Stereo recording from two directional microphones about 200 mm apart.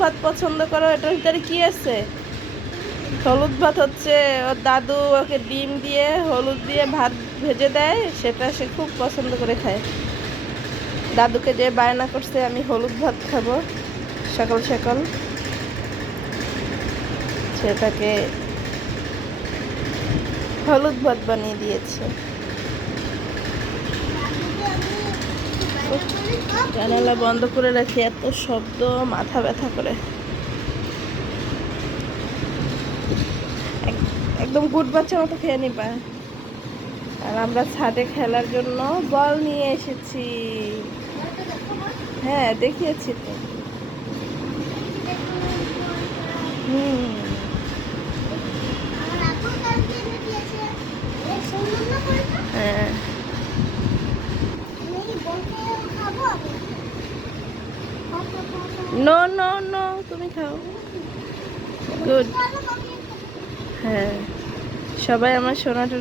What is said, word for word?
ভাত পছন্দ করো, এটার ভিতরে কি আছে? হলুদ ভাত হচ্ছে ওর দাদু ওকে ডিম দিয়ে হলুদ দিয়ে ভাত ভেজে দেয়, সেটা সে খুব পছন্দ করে খায়। দাদুকে যে বায়না করছে আমি হলুদ ভাত খাবো সকাল সকাল, সেটাকে হলুদ ভাত বানিয়ে দিয়েছে। জানালা বন্ধ করে রাখি, এত শব্দ মাথা ব্যথা করে। একদম গুড বাচ্চা মতো খেয়ে নিবা। আর আমরা ছাদে খেলার জন্য বল নিয়ে এসেছি। হ্যাঁ দেখিয়েছি তো। হুম হ্যাঁ নো নো নো তুমি খাও। গুড। হ্যাঁ সবাই আমার সোনাটা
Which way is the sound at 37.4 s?
5° left (ahead or behind).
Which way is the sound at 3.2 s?
5° left (ahead or behind).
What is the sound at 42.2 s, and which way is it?
Speech, 10° left (ahead or behind).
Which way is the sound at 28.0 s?
30° left (ahead or behind).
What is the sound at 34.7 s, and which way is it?
Speech, 5° left (ahead or behind).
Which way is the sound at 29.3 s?
5° left (ahead or behind).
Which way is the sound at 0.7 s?
5° left (ahead or behind).